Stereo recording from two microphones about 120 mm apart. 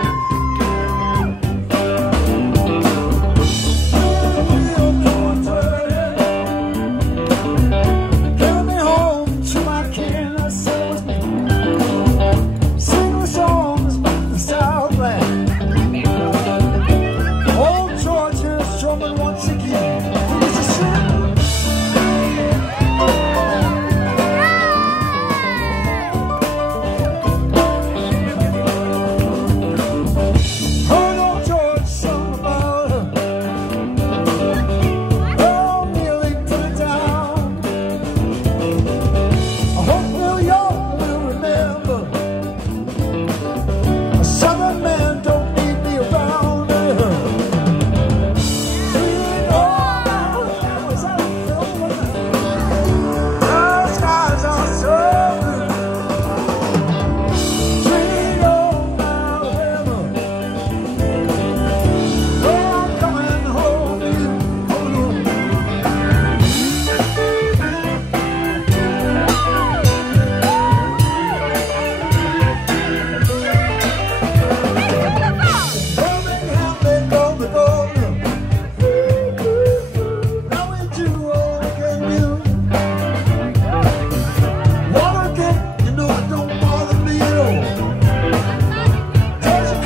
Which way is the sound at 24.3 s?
10° right (ahead or behind).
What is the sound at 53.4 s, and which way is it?
Music, 25° left (ahead or behind).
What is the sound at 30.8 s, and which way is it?
Music, 60° left (ahead or behind).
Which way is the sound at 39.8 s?
50° left (ahead or behind).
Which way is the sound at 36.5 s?
65° left (ahead or behind).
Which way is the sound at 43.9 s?
40° left (ahead or behind).